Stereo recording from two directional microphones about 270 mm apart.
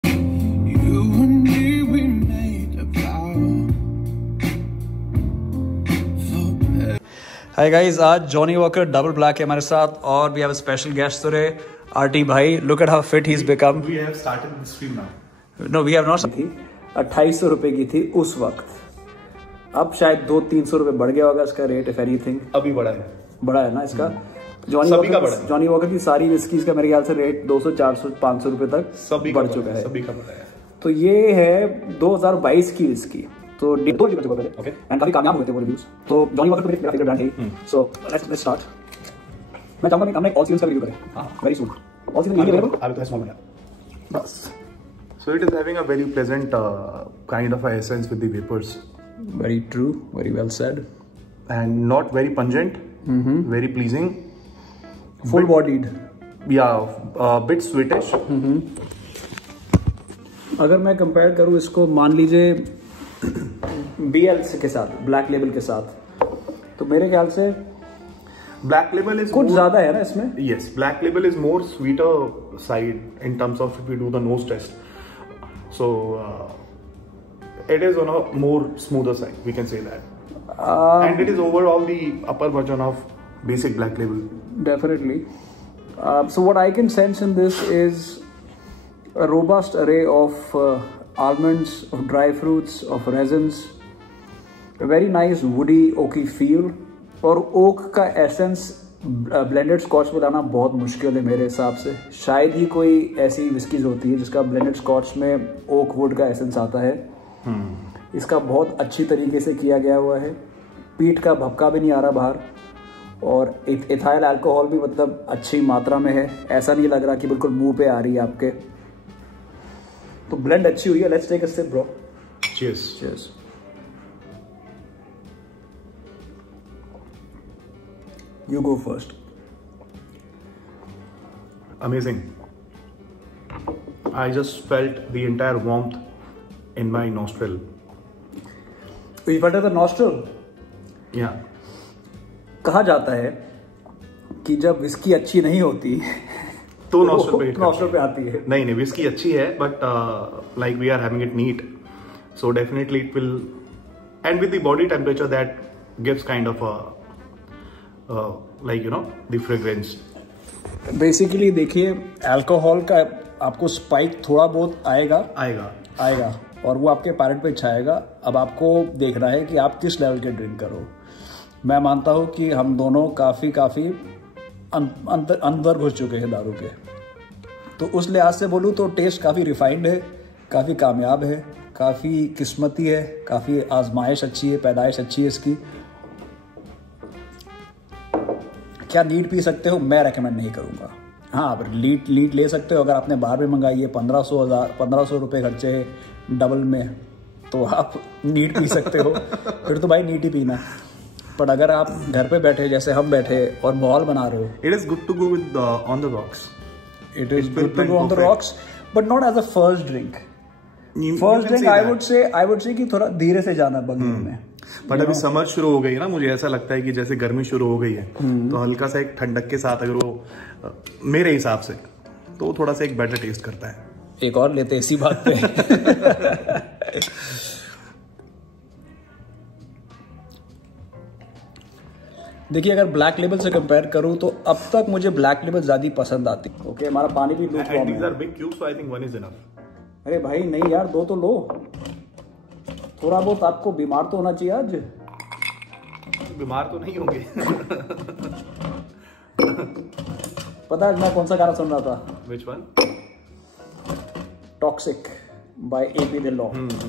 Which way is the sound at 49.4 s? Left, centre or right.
Centre.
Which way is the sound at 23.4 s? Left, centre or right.
Centre.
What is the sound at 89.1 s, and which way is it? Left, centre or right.
Speech, centre.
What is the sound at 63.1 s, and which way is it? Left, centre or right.
Beatboxing, centre.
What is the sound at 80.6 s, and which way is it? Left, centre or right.
Speech, centre.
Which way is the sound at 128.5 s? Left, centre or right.
Centre.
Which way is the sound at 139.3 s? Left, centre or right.
Centre.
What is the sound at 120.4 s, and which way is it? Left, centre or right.
A man's voice, centre.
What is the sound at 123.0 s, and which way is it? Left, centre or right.
A man's voice, centre.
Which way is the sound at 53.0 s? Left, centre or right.
Centre.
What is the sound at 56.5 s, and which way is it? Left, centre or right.
Speech, centre.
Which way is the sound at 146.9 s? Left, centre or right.
Centre.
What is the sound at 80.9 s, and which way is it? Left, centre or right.
A man's voice, centre.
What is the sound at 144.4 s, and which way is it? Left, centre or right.
Speech, centre.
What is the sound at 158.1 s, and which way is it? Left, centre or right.
Speech, centre.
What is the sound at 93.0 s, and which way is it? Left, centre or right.
Speech, centre.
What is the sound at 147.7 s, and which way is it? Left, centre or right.
Speech, centre.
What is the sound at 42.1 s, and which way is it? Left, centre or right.
A man's voice, centre.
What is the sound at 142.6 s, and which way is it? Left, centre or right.
Speech, centre.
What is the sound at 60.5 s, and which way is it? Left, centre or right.
A man's voice, right.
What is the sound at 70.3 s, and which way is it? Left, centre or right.
Speech, centre.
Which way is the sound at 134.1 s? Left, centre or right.
Centre.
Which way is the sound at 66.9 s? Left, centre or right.
Centre.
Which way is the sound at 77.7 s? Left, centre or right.
Centre.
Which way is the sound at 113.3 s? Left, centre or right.
Centre.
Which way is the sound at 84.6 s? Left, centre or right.
Centre.